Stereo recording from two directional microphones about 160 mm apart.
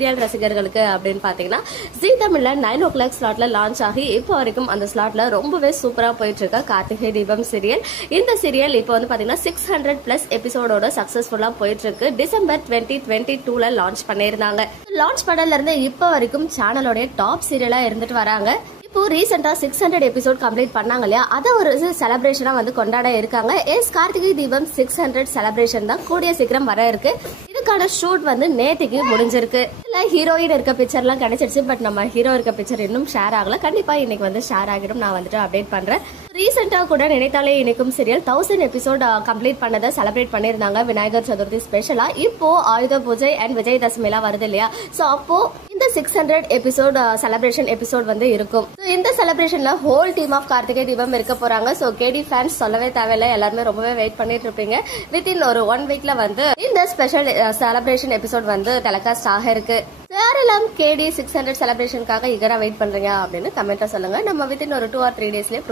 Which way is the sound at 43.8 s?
35° right (ahead or behind).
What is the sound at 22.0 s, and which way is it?
A woman's voice, 30° right (ahead or behind).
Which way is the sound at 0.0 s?
35° right (ahead or behind).